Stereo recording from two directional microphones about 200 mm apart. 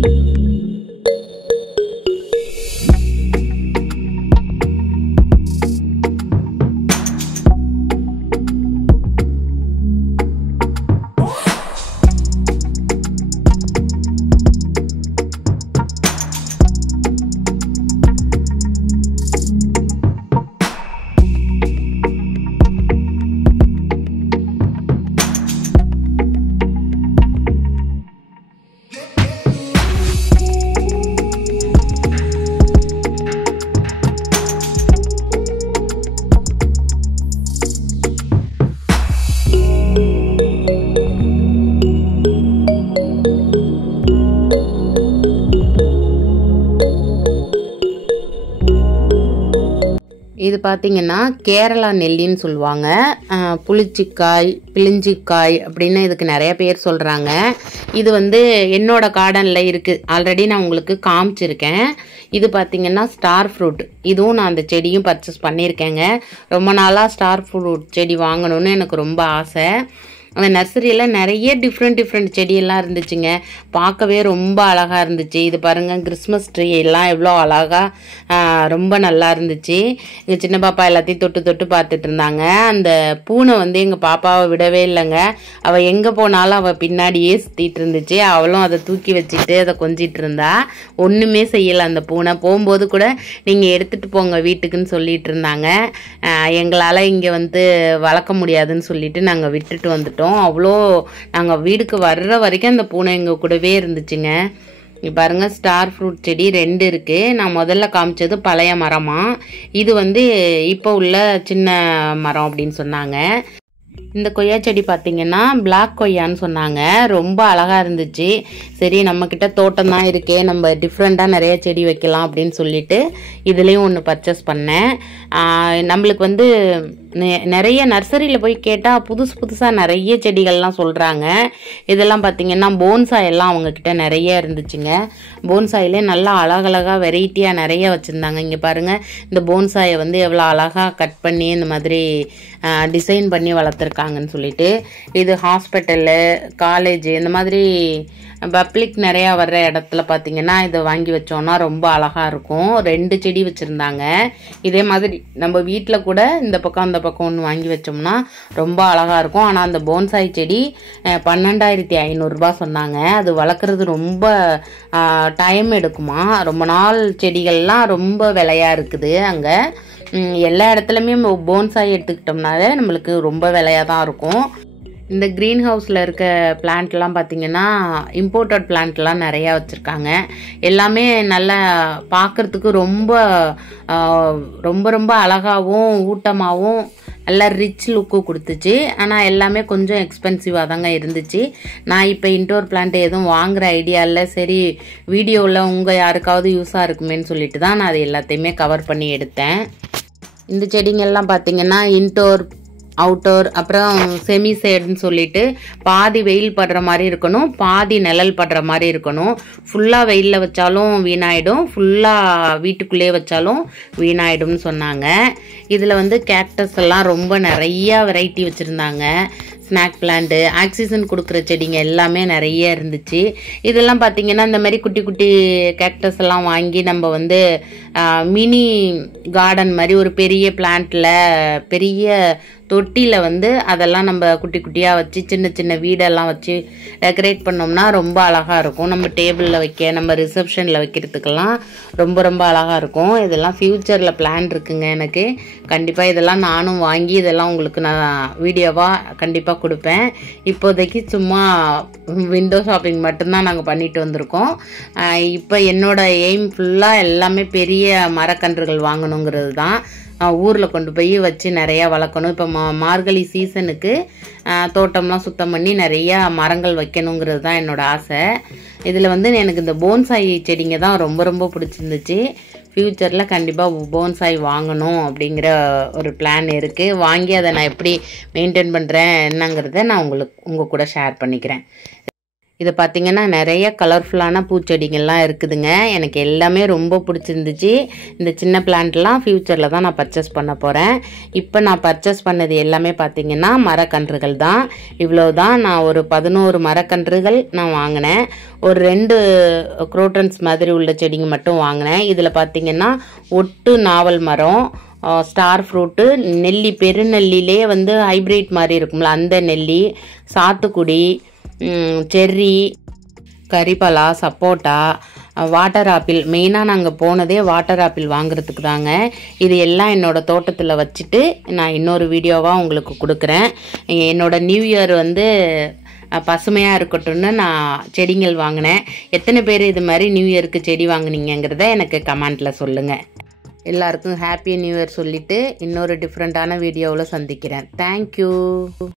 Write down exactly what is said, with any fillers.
இது பாத்தீங்கன்னா கேரளா நெல்லின்னு சொல்லுவாங்க. புளிச்சிக்காய், பிளிஞ்சிக்காய் அப்படின்னு இதுக்கு நிறைய பேர் சொல்றாங்க. இது வந்து என்னோட கார்டன்ல இருக்கு, ஆல்ரெடி நான் உங்களுக்கு காமிச்சிருக்கேன். இது பாத்தீங்கன்னா ஸ்டார் ஃப்ரூட். இதுவும் நான் அந்த செடியும் பர்ச்சேஸ் பண்ணியிருக்கேங்க. ரொம்ப நாளா ஸ்டார் ஃப்ரூட் செடி வாங்கணும்னு எனக்கு ரொம்ப ஆசை. அந்த நர்சரியில் நிறைய டிஃப்ரெண்ட் டிஃப்ரெண்ட் செடியெல்லாம் இருந்துச்சுங்க. பார்க்கவே ரொம்ப அழகாக இருந்துச்சு. இது பாருங்கள், கிறிஸ்மஸ் ட்ரீ எல்லாம் எவ்வளோ அழகாக ரொம்ப நல்லா இருந்துச்சு. எங்கள் சின்ன பாப்பா எல்லாத்தையும் தொட்டு தொட்டு பார்த்துட்டு இருந்தாங்க. அந்த பூனை வந்து எங்கள் பாப்பாவை விடவே இல்லைங்க. அவள் எங்கே போனாலும் அவள் பின்னாடியே சுற்றிட்டு இருந்துச்சு. அவளும் அதை தூக்கி வச்சுட்டு அதை கொஞ்சிட்டு இருந்தா. ஒன்றுமே செய்யலை அந்த பூனை. போகும்போது கூட நீங்கள் எடுத்துகிட்டு போங்க வீட்டுக்குன்னு சொல்லிட்டு இருந்தாங்க. எங்களால் இங்கே வந்து வளர்க்க முடியாதுன்னு சொல்லிட்டு நாங்கள் விட்டுட்டு வந்துட்டோம். அவ்வளோ நாங்கள் வீடுக்கு வர்ற வரைக்கும் அந்த பூனை எங்கள் கூடவே இருந்துச்சுங்க. இங்கே பாருங்கள், ஸ்டார் ஃப்ரூட் செடி ரெண்டு இருக்குது. நான் முதல்ல காமிச்சது பழைய மரமாக, இது வந்து இப்போ உள்ள சின்ன மரம் அப்படின்னு சொன்னாங்க. இந்த கொய்யா செடி பார்த்தீங்கன்னா பிளாக் கொய்யான்னு சொன்னாங்க. ரொம்ப அழகாக இருந்துச்சு. சரி, நம்மக்கிட்ட தோட்டம் தான் இருக்கே, நம்ம டிஃப்ரெண்ட்டாக நிறைய செடி வைக்கலாம் அப்படின்னு சொல்லிட்டு இதுலேயும் ஒன்று பர்ச்சேஸ் பண்ணேன். நம்மளுக்கு வந்து நிறைய நர்சரியில் போய் கேட்டால் புதுசு புதுசாக நிறைய செடிகள்லாம் சொல்கிறாங்க. இதெல்லாம் பார்த்திங்கன்னா போன்சாயெல்லாம் அவங்கக்கிட்ட நிறைய இருந்துச்சுங்க. போன்சாயிலே நல்லா அழகழகாக வெரைட்டியாக நிறைய வச்சுருந்தாங்க. இங்கே பாருங்கள், இந்த போன்சாயை வந்து எவ்வளோ அழகாக கட் பண்ணி இந்த மாதிரி டிசைன் பண்ணி வளர்த்துருக்காங்கன்னு சொல்லிட்டு. இது ஹாஸ்பிட்டலு, காலேஜு, இந்த மாதிரி பப்ளிக் நிறையா வர்ற இடத்துல பார்த்திங்கன்னா இதை வாங்கி வச்சோன்னா ரொம்ப அழகாக இருக்கும். ரெண்டு செடி வச்சுருந்தாங்க. இதே மாதிரி நம்ம வீட்டில் கூட இந்த பக்கம் அந்த பக்கம் ஒன்று வாங்கி வச்சோம்னா ரொம்ப அழகாக இருக்கும். ஆனால் அந்த போன்சாய் செடி பன்னெண்டாயிரத்தி ஐநூறுரூபா சொன்னாங்க. அது வளர்க்குறது ரொம்ப டைம் எடுக்குமா. ரொம்ப நாள் செடிகள்லாம் ரொம்ப விலையாக இருக்குது. அங்கே எல்லா இடத்துலையுமே போன்சாய் எடுத்துக்கிட்டோம்னாலே நம்மளுக்கு ரொம்ப விலையாக தான் இருக்கும். இந்த க்ரீன் ஹவுஸில் இருக்க பிளான்ட்லாம் பார்த்திங்கன்னா இம்போர்ட்டட் பிளான்ட்லாம் நிறையா வச்சுருக்காங்க. எல்லாமே நல்லா பார்க்குறதுக்கு ரொம்ப ரொம்ப ரொம்ப அழகாகவும் ஊட்டமாகவும் நல்லா ரிச் லுக்கு கொடுத்துச்சு. ஆனால் எல்லாமே கொஞ்சம் எக்ஸ்பென்சிவாக தாங்க இருந்துச்சு. நான் இப்போ இன்டோர் பிளான்ட் எதுவும் வாங்குகிற ஐடியா இல்லை. சரி வீடியோவில் உங்கள் யாருக்காவது யூஸாக இருக்குமேன்னு சொல்லிட்டு தான் நான் அது எல்லாத்தையுமே கவர் பண்ணி எடுத்தேன். இந்த செடிங்கெல்லாம் பார்த்திங்கன்னா இன்டோர் அவுட்டோர் அப்புறம் செமி சேடுன்னு சொல்லிட்டு பாதி வெயில் படுற மாதிரி இருக்கணும், பாதி நிழல் படுற மாதிரி இருக்கணும். ஃபுல்லாக வெயிலில் வச்சாலும் வீணாயிடும், ஃபுல்லாக வீட்டுக்குள்ளேயே வச்சாலும் வீணாயிடும்னு சொன்னாங்க. இதில் வந்து கேக்டஸ் எல்லாம் ரொம்ப நிறையா வெரைட்டி வச்சுருந்தாங்க. ஸ்நாக் பிளான்ட்டு, ஆக்சிஜன் கொடுக்குற செடிங்க எல்லாமே நிறைய இருந்துச்சு. இதெல்லாம் பார்த்திங்கன்னா இந்த மாதிரி குட்டி குட்டி கேக்டஸ் எல்லாம் வாங்கி நம்ம வந்து மினி கார்டன் மாதிரி ஒரு பெரிய பிளான்ட்டில் பெரிய தொட்டியில் வந்து அதெல்லாம் நம்ம குட்டி குட்டியாக வச்சு சின்ன சின்ன வீடெல்லாம் வச்சு டெக்கரேட் பண்ணோம்னா ரொம்ப அழகாக இருக்கும். நம்ம டேபிளில் வைக்க, நம்ம ரிசப்ஷனில் வைக்கிறதுக்கெல்லாம் ரொம்ப ரொம்ப அழகாக இருக்கும். இதெல்லாம் ஃப்யூச்சரில் பிளான் இருக்குங்க எனக்கு. கண்டிப்பாக இதெல்லாம் நானும் வாங்கி இதெல்லாம் உங்களுக்கு நான் வீடியோவாக கண்டிப்பாக கொடுப்பேன். இப்போதைக்கு சும்மா விண்டோ ஷாப்பிங் மட்டும்தான் நாங்கள் பண்ணிட்டு வந்திருக்கோம். இப்போ என்னோட எய்ம் ஃபுல்லாக எல்லாமே பெரிய மரக்கன்றுகள் வாங்கணுங்கிறது தான். ஊரில் கொண்டு போய் வச்சு நிறையா வளர்க்கணும். இப்போ மா மார்கழி சீசனுக்கு தோட்டம்லாம் சுத்தம் பண்ணி நிறையா மரங்கள் வைக்கணுங்கிறது தான் என்னோடய ஆசை. இதில் வந்து எனக்கு இந்த போன்சாய் செடிங்க தான் ரொம்ப ரொம்ப பிடிச்சிருந்துச்சு. ஃப்யூச்சரில் கண்டிப்பாக போன்சாய் வாங்கணும் அப்படிங்கிற ஒரு பிளான் இருக்குது. வாங்கி அதை நான் எப்படி மெயின்டைன் பண்ணுறேன் என்னங்கிறத நான் உங்களுக்கு உங்கள் கூட ஷேர் பண்ணிக்கிறேன். இதை பார்த்திங்கன்னா நிறைய கலர்ஃபுல்லான பூச்செடிங்கள்லாம் இருக்குதுங்க. எனக்கு எல்லாமே ரொம்ப பிடிச்சிருந்துச்சு. இந்த சின்ன பிளான்ட்லாம் ஃப்யூச்சரில் தான் நான் பர்ச்சேஸ் பண்ண போகிறேன். இப்போ நான் பர்ச்சேஸ் பண்ணது எல்லாமே பார்த்திங்கன்னா மரக்கன்றுகள் தான். இவ்வளோ தான். நான் ஒரு பதினோரு மரக்கன்றுகள் நான் வாங்கினேன். ஒரு ரெண்டு குரோட்டன்ஸ் மாதிரி உள்ள செடிங்க மட்டும் வாங்கினேன். இதில் பார்த்திங்கன்னா ஒட்டு நாவல் மரம், ஸ்டார் ஃப்ரூட்டு, நெல்லி, பெருநெல்லிலே வந்து ஹைப்ரிட் மாதிரி இருக்கும்ல அந்த நெல்லி, சாத்துக்குடி, செர்ரி, கரிப்பலா, சப்போட்டா, வாட்டர் ஆப்பிள். மெயினாக நாங்கள் போனதே வாட்டர் ஆப்பிள் வாங்குறதுக்கு தாங்க. இது எல்லாம் என்னோடய தோட்டத்தில் வச்சுட்டு நான் இன்னொரு வீடியோவாக உங்களுக்கு கொடுக்குறேன். என்னோடய நியூ இயர் வந்து பசுமையாக இருக்கட்டும்னு நான் செடிகள் வாங்கினேன். எத்தனை பேர் இது மாதிரி நியூ இயருக்கு செடி வாங்கினீங்கிறத எனக்கு கமெண்ட்டில் சொல்லுங்கள். எல்லாருக்கும் ஹாப்பி நியூ இயர் சொல்லிவிட்டு இன்னொரு டிஃப்ரெண்ட்டான வீடியோவில் சந்திக்கிறேன். தேங்க்யூ.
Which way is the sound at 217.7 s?
5° left (ahead or behind).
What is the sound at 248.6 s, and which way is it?
Speech, 10° left (ahead or behind).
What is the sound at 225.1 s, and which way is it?
Speech, 40° left (ahead or behind).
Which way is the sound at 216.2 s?
5° left (ahead or behind).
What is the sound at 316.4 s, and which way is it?
Speech, 5° right (ahead or behind).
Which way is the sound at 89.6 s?
5° right (ahead or behind).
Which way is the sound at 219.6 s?
Centre (ahead or behind).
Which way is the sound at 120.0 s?
15° right (ahead or behind).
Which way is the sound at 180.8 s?
5° left (ahead or behind).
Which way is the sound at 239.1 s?
5° right (ahead or behind).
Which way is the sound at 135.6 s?
10° right (ahead or behind).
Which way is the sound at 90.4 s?
5° right (ahead or behind).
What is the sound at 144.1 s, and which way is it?
Speech, 10° left (ahead or behind).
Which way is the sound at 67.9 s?
5° left (ahead or behind).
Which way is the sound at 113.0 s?
5° right (ahead or behind).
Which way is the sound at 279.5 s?
10° left (ahead or behind).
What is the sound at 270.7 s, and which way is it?
Speech, 10° left (ahead or behind).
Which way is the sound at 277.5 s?
Centre (ahead or behind).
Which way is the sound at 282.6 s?
10° right (ahead or behind).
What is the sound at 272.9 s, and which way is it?
Speech, 15° left (ahead or behind).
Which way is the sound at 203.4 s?
15° right (ahead or behind).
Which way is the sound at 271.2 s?
15° left (ahead or behind).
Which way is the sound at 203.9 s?
Centre (ahead or behind).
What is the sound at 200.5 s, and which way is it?
Speech, 15° right (ahead or behind).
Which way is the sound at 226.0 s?
10° left (ahead or behind).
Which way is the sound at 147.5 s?
Centre (ahead or behind).